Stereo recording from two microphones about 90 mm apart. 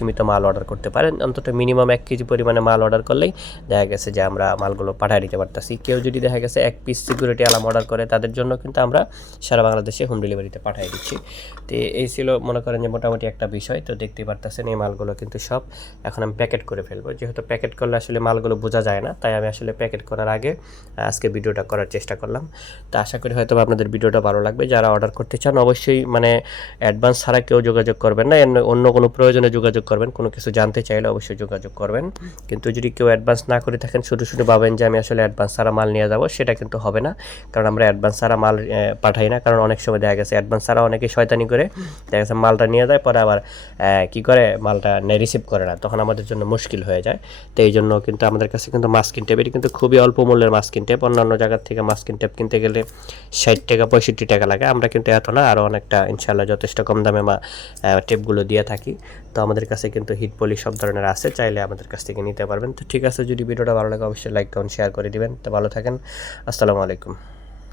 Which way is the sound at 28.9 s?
90° left.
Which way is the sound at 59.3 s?
45° left (ahead or behind).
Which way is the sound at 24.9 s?
55° left (ahead or behind).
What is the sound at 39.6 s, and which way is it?
Speech, 30° left (ahead or behind).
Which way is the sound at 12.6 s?
40° left (ahead or behind).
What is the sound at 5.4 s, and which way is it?
Speech, 30° left (ahead or behind).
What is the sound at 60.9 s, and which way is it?
Speech, 35° left (ahead or behind).